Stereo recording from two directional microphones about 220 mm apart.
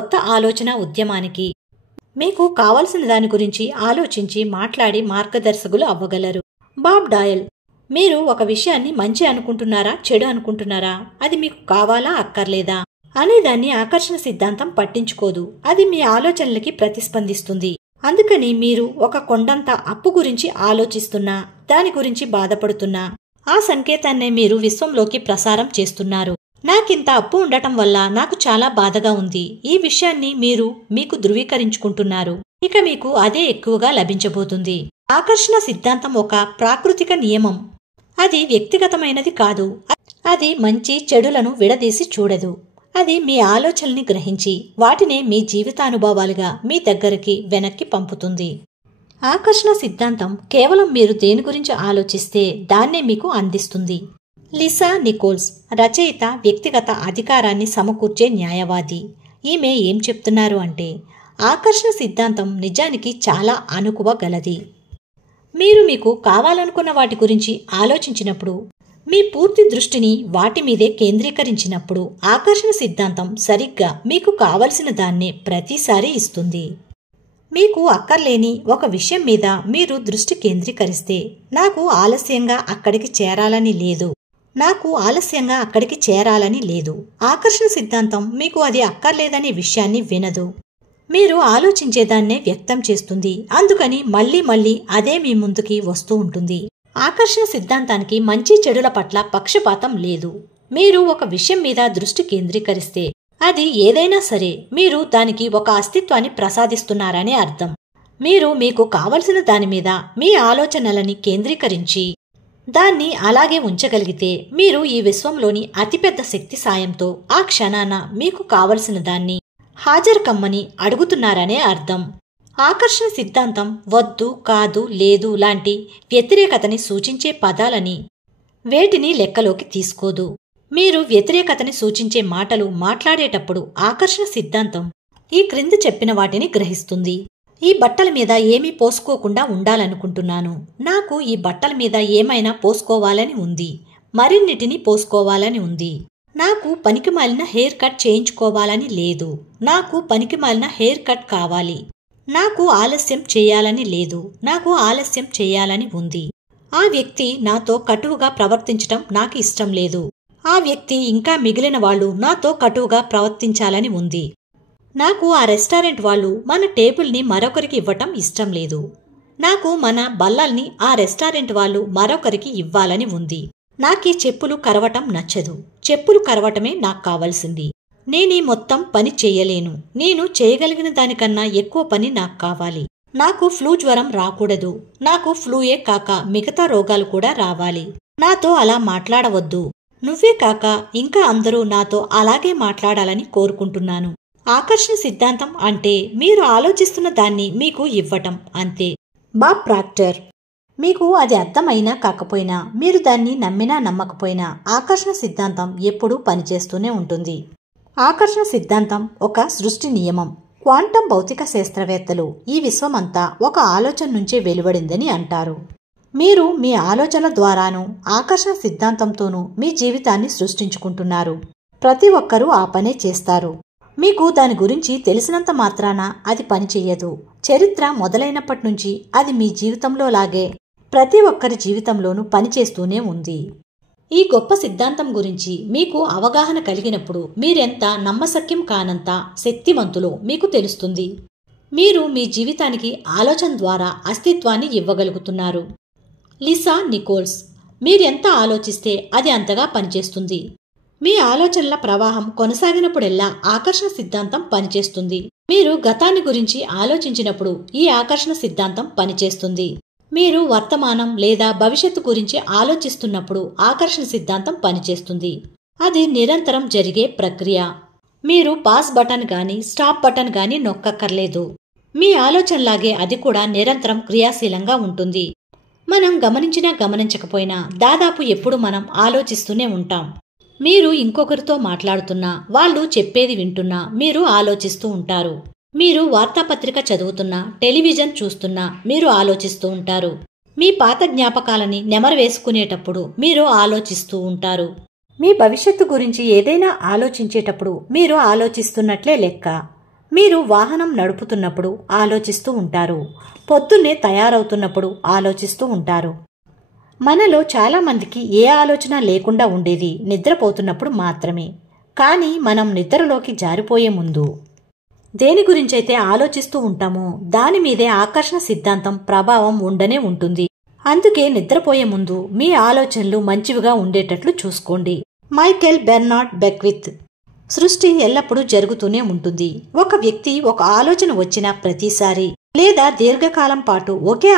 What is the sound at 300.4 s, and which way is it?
A woman's voice, 15° right (ahead or behind).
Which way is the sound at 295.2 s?
15° right (ahead or behind).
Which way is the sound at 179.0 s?
35° right (ahead or behind).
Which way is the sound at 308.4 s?
20° right (ahead or behind).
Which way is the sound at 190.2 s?
35° right (ahead or behind).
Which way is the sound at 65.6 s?
25° right (ahead or behind).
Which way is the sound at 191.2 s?
35° right (ahead or behind).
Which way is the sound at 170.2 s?
35° right (ahead or behind).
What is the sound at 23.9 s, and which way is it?
A woman's voice, 30° right (ahead or behind).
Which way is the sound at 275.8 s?
30° right (ahead or behind).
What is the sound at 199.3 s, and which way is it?
A woman's voice, 15° right (ahead or behind).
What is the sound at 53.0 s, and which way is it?
A woman's voice, 20° right (ahead or behind).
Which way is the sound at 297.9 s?
10° right (ahead or behind).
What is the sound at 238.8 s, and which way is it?
A woman's voice, 25° right (ahead or behind).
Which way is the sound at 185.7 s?
35° right (ahead or behind).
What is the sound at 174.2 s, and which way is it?
A woman's voice, 35° right (ahead or behind).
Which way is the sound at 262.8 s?
20° right (ahead or behind).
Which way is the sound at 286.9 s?
25° right (ahead or behind).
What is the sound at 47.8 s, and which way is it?
A woman's voice, 25° right (ahead or behind).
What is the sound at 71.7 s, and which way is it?
A woman's voice, 25° right (ahead or behind).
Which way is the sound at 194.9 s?
35° right (ahead or behind).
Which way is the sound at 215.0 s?
15° right (ahead or behind).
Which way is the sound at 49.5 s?
Centre (ahead or behind).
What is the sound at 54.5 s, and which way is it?
A woman's voice, 25° right (ahead or behind).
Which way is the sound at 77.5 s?
25° right (ahead or behind).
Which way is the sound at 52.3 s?
Centre (ahead or behind).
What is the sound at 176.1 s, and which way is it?
A woman's voice, 35° right (ahead or behind).